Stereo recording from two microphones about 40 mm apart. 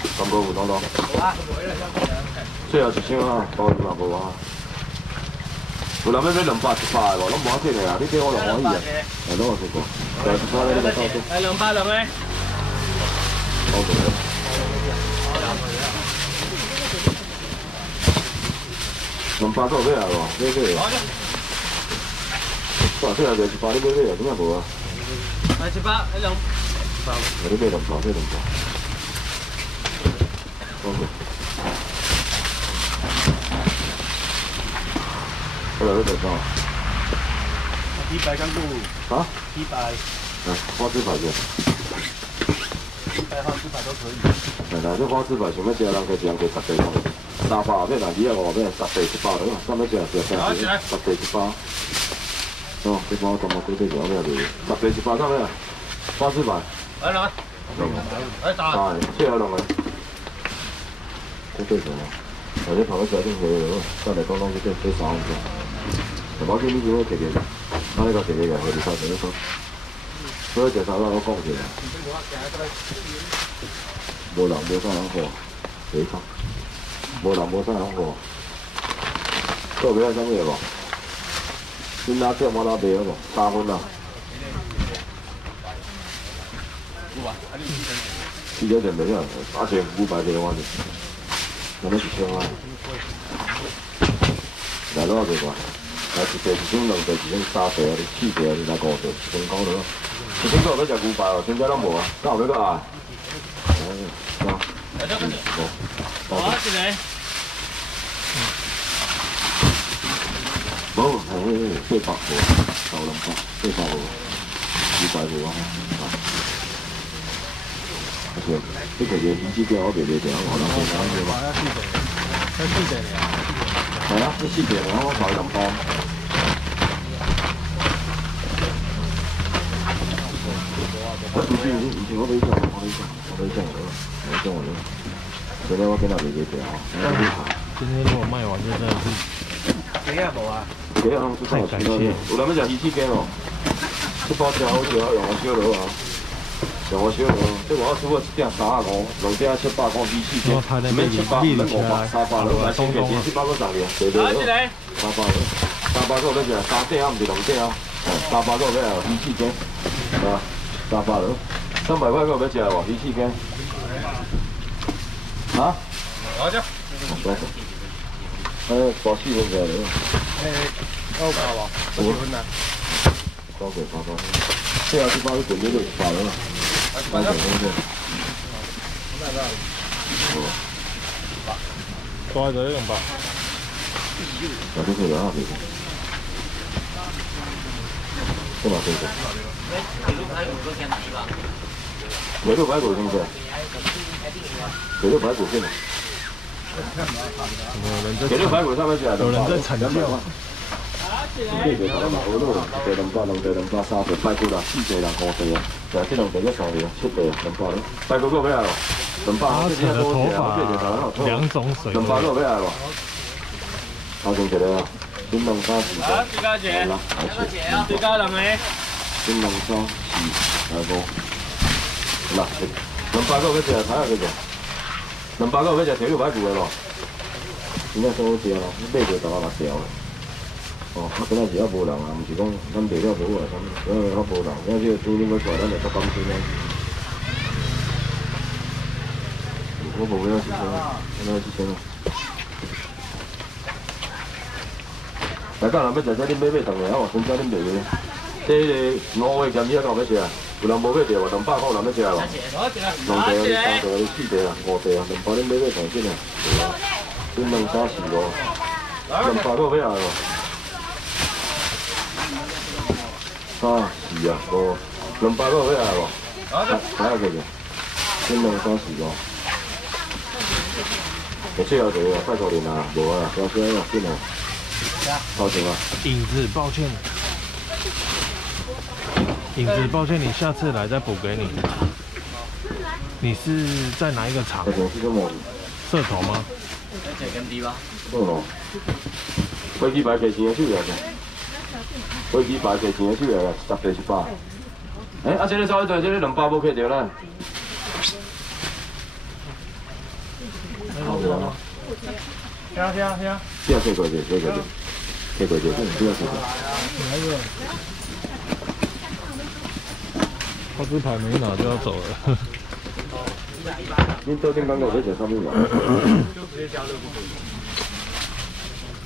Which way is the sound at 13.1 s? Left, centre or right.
Right.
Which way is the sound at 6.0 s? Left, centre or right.
Centre.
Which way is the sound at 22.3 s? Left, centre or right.
Right.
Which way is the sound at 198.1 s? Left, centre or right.
Right.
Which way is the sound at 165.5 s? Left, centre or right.
Right.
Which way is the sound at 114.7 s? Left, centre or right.
Right.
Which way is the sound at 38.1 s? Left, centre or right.
Right.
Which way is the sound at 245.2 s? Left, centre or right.
Right.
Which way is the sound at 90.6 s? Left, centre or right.
Centre.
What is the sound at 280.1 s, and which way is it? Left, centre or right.
Speech, right.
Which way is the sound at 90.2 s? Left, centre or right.
Right.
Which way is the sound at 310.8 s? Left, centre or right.
Right.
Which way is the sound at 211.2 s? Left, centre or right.
Centre.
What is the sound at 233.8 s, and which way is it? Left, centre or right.
Speech, right.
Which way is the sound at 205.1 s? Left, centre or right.
Right.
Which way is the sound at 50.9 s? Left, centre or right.
Centre.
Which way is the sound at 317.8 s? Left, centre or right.
Right.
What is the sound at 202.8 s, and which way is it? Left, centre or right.
Speech, centre.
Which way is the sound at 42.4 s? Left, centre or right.
Right.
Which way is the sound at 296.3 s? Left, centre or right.
Right.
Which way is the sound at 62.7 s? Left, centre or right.
Right.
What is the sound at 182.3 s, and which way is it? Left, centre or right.
Speech, right.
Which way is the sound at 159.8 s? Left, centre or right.
Centre.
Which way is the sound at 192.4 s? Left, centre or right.
Right.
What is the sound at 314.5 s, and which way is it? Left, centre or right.
Speech, right.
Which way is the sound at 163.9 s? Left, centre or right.
Right.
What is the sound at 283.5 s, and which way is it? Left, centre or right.
Speech, right.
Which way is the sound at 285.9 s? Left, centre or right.
Right.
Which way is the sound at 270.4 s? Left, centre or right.
Right.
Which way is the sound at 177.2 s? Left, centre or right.
Right.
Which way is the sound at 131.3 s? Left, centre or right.
Right.